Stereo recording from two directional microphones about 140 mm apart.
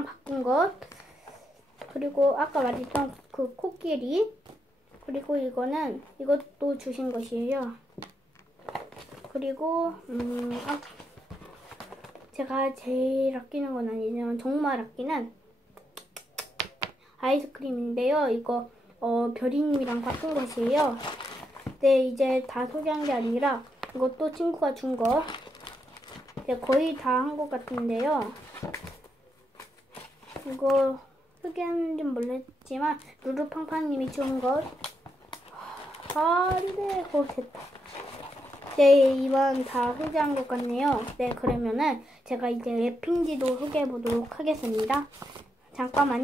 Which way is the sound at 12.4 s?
5° right (ahead or behind).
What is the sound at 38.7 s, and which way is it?
Speech, centre (ahead or behind).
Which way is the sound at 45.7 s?
5° right (ahead or behind).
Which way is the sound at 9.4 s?
Centre (ahead or behind).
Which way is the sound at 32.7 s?
Centre (ahead or behind).